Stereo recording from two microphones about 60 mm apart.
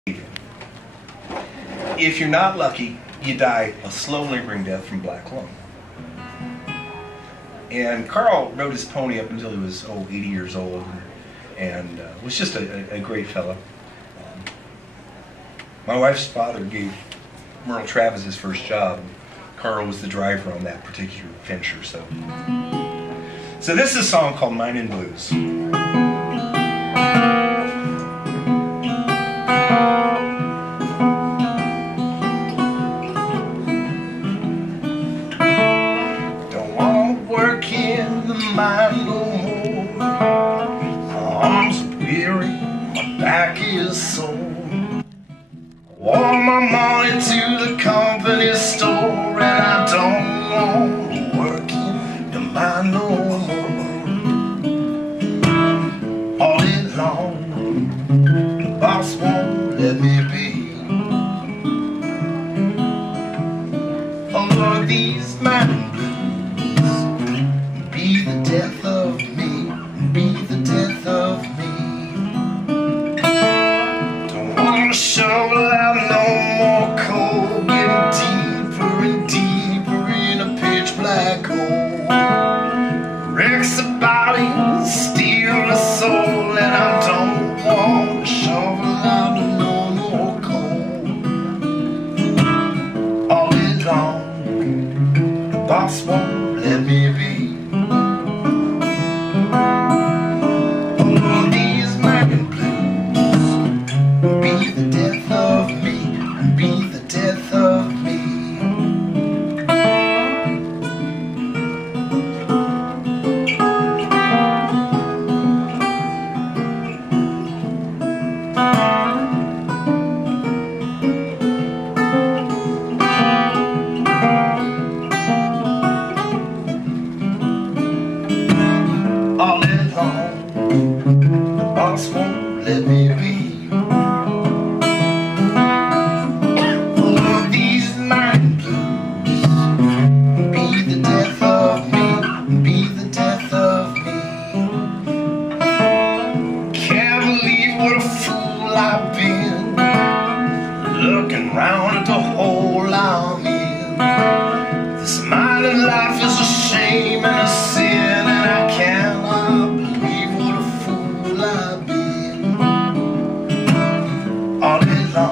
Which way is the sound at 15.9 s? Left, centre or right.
Centre.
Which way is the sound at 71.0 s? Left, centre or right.
Centre.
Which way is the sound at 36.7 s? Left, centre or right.
Centre.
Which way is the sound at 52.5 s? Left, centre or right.
Centre.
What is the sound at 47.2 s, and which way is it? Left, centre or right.
Music, centre.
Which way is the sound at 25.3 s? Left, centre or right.
Centre.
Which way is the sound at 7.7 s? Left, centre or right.
Centre.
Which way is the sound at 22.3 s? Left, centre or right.
Centre.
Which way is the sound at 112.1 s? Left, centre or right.
Centre.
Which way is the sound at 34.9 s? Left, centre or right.
Centre.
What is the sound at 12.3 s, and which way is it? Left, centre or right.
Speech, centre.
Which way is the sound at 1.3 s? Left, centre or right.
Left.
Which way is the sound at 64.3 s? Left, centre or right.
Centre.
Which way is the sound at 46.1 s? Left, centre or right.
Centre.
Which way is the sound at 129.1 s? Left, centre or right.
Centre.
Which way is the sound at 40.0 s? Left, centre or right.
Centre.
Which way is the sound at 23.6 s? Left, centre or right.
Centre.